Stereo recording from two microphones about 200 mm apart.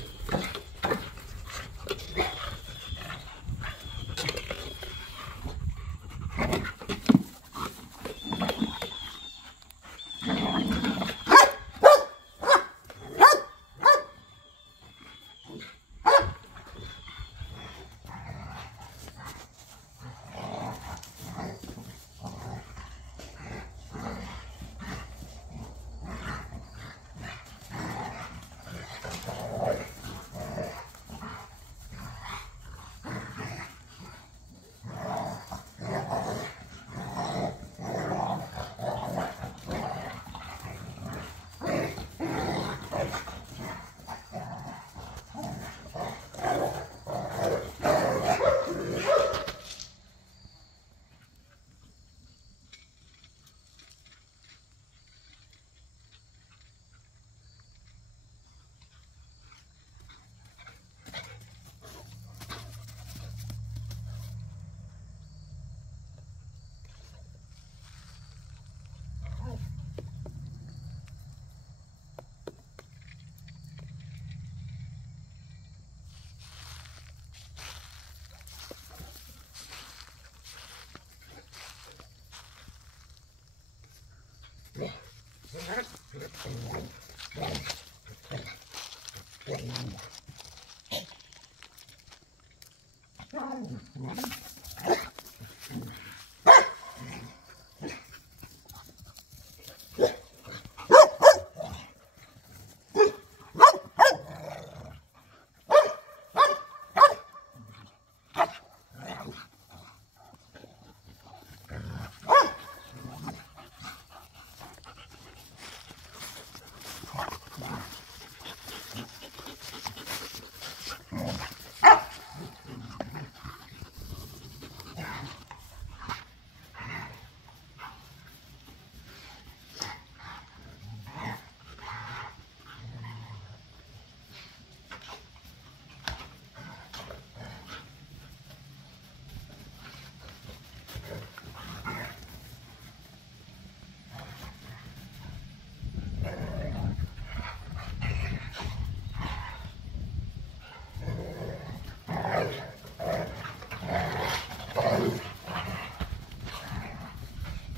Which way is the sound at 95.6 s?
60° left (ahead or behind).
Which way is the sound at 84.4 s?
55° left (ahead or behind).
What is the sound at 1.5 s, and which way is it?
Dog, 5° left (ahead or behind).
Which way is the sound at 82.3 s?
5° right (ahead or behind).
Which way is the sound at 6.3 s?
5° right (ahead or behind).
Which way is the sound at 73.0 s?
65° right (ahead or behind).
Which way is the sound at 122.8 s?
5° right (ahead or behind).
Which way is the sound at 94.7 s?
45° left (ahead or behind).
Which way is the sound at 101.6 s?
30° left (ahead or behind).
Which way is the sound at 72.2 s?
5° right (ahead or behind).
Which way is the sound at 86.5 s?
50° left (ahead or behind).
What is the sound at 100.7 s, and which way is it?
Dog, 15° left (ahead or behind).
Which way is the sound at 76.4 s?
5° right (ahead or behind).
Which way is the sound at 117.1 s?
10° left (ahead or behind).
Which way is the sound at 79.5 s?
Centre (ahead or behind).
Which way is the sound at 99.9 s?
35° left (ahead or behind).